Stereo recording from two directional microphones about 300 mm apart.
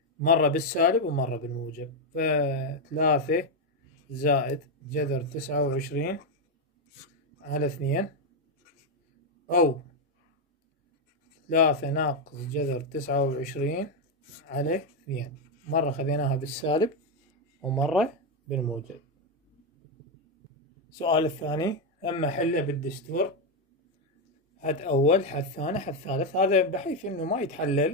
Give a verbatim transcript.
مرة بالسالب ومرة بالموجب، فثلاثة زائد جذر تسعة وعشرين على اثنين، أو ثلاثة ناقص جذر تسعة وعشرين على اثنين. مرة خذيناها بالسالب ومرة بالموجب. السؤال الثاني، أما حله بالدستور، حد أول حد ثاني حد ثالث، هذا بحيث إنه ما يتحلل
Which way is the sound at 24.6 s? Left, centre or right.
Left.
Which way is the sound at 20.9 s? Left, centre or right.
Centre.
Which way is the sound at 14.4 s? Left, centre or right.
Left.